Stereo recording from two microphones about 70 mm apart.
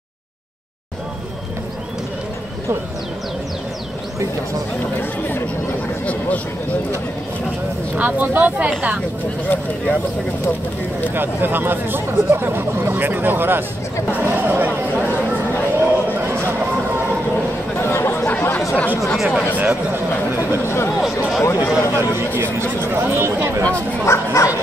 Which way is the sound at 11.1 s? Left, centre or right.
Right.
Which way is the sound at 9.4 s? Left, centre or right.
Left.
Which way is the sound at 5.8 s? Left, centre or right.
Left.